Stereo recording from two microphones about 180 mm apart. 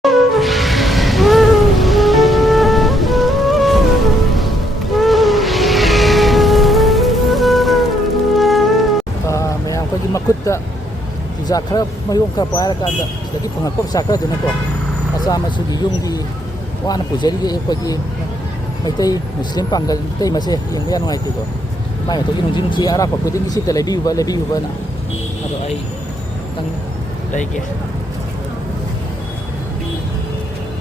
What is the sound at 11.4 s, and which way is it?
Speech, 20° left (ahead or behind).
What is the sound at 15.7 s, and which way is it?
Speech, 20° left (ahead or behind).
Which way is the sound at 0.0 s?
Centre (ahead or behind).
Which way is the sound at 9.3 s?
15° left (ahead or behind).